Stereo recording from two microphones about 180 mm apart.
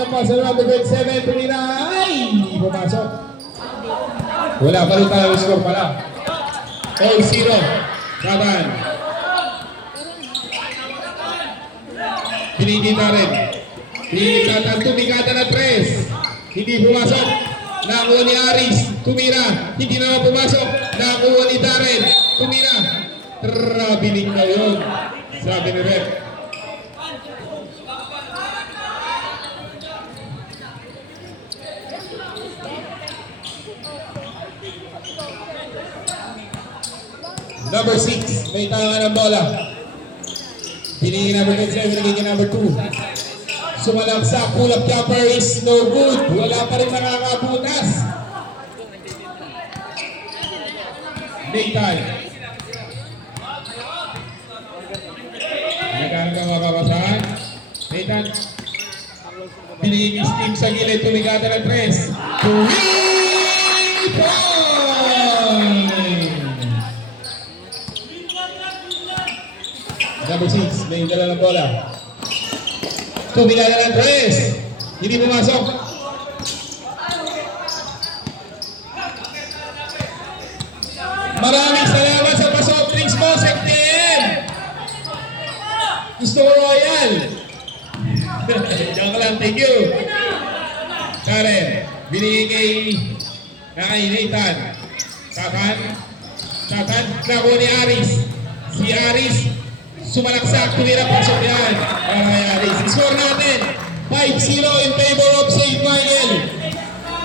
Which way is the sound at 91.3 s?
55° right (ahead or behind).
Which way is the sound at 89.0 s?
55° right (ahead or behind).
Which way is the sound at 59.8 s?
65° right (ahead or behind).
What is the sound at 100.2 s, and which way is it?
Music, 55° right (ahead or behind).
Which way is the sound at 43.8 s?
35° left (ahead or behind).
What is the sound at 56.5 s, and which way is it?
Music, 55° right (ahead or behind).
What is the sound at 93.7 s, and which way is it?
Music, 50° right (ahead or behind).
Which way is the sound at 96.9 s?
55° right (ahead or behind).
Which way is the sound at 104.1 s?
45° right (ahead or behind).